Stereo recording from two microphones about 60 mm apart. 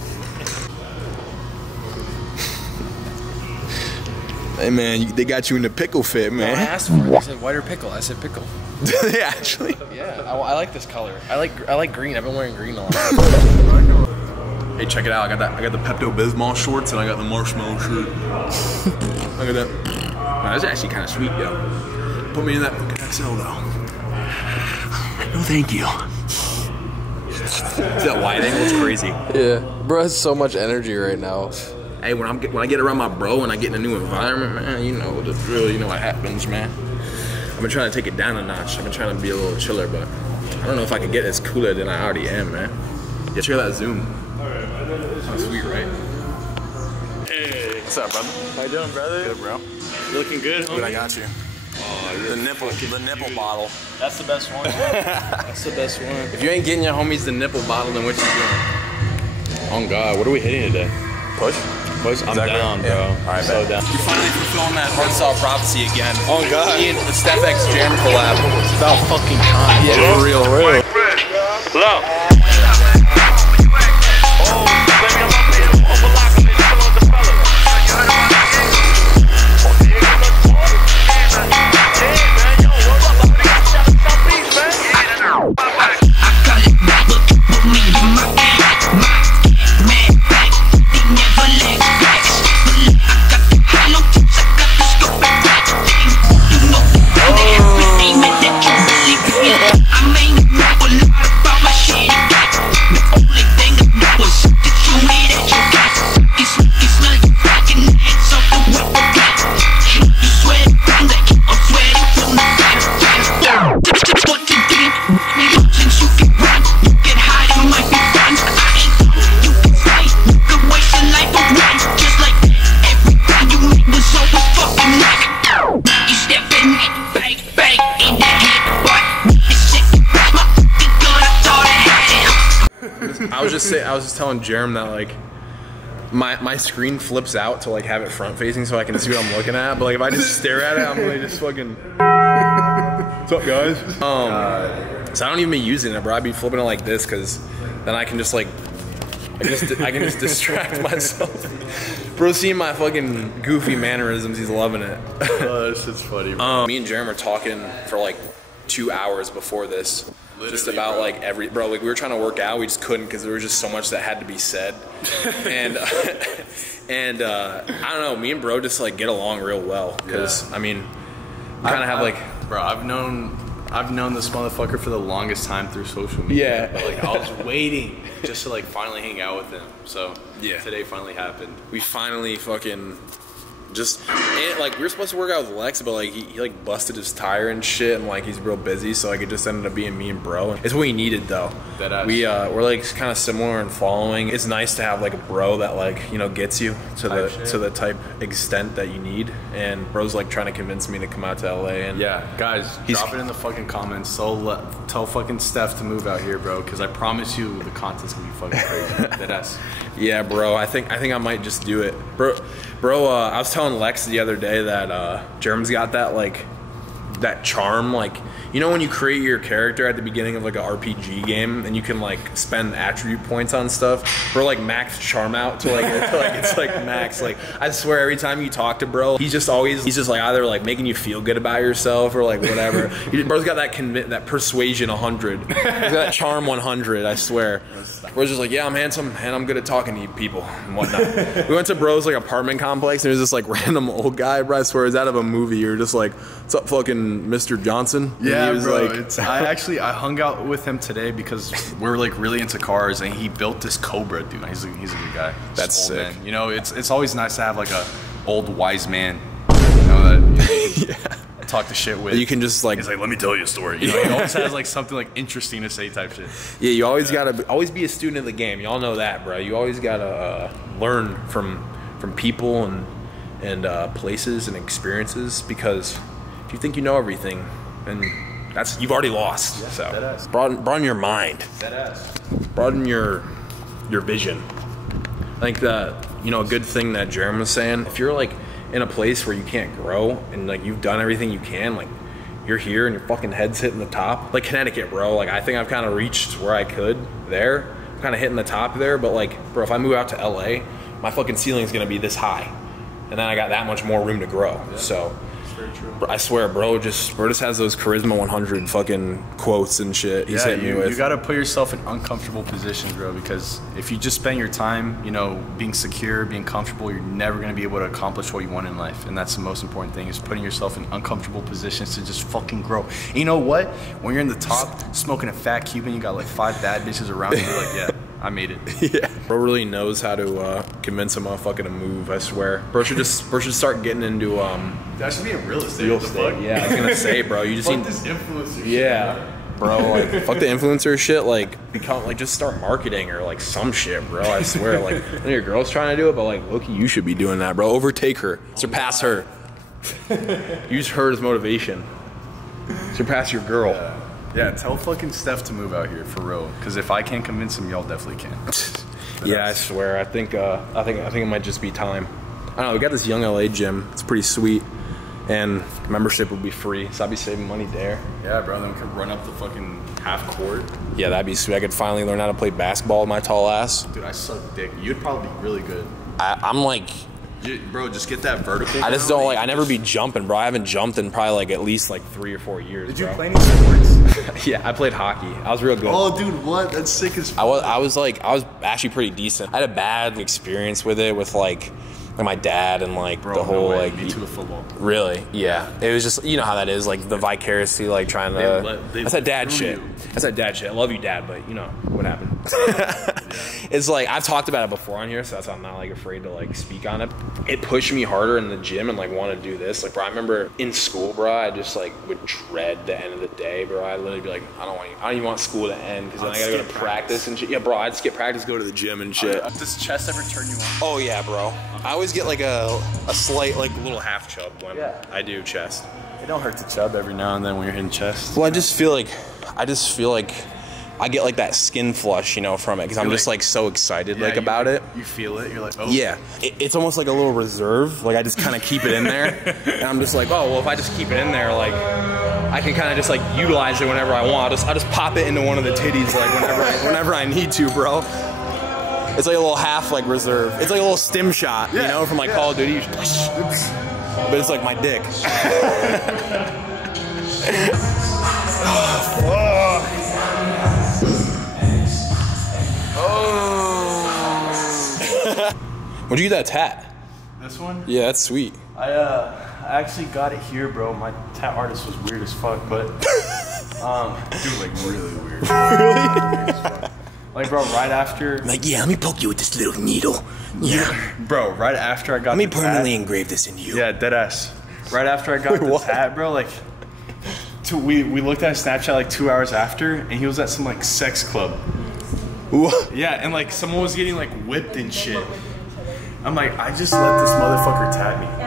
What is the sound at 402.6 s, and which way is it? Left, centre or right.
Speech, centre.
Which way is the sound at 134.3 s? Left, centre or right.
Centre.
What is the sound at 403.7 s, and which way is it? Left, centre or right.
Speech, centre.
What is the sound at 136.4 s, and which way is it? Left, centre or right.
Speech, right.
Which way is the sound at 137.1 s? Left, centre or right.
Centre.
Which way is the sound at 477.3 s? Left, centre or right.
Centre.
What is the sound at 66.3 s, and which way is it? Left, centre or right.
Speech, centre.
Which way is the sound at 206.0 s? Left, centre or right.
Left.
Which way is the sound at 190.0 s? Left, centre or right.
Centre.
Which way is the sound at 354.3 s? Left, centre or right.
Right.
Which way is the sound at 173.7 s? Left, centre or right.
Centre.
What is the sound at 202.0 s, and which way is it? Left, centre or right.
Speech, right.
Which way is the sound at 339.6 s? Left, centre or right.
Right.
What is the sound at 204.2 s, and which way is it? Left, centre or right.
Speech, centre.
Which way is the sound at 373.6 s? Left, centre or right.
Centre.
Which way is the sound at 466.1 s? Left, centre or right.
Centre.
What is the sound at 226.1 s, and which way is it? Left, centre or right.
Speech, centre.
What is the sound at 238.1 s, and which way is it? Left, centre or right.
A man's voice, centre.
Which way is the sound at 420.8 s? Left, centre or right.
Centre.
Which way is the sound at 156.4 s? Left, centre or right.
Centre.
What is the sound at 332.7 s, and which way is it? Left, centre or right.
Speech, centre.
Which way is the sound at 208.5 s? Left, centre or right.
Left.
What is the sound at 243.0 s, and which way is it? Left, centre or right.
A man's voice, centre.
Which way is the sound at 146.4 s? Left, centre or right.
Centre.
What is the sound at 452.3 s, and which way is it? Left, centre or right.
Speech, centre.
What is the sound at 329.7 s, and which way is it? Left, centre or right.
Speech, centre.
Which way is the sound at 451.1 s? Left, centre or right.
Right.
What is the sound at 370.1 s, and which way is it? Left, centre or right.
A man's voice, centre.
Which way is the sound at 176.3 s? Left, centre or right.
Left.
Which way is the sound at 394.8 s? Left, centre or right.
Centre.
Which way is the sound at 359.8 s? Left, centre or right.
Centre.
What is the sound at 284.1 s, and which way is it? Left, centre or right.
Speech, left.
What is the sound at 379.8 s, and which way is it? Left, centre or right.
Speech, left.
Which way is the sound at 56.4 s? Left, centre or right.
Centre.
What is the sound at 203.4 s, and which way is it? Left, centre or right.
Speech, centre.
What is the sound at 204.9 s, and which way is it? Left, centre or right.
Speech, left.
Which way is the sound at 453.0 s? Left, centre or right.
Centre.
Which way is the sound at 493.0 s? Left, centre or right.
Centre.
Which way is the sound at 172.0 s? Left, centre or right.
Centre.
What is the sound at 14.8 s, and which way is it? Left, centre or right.
Speech, centre.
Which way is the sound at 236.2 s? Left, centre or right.
Centre.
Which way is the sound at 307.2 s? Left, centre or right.
Left.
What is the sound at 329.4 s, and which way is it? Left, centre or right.
Speech, left.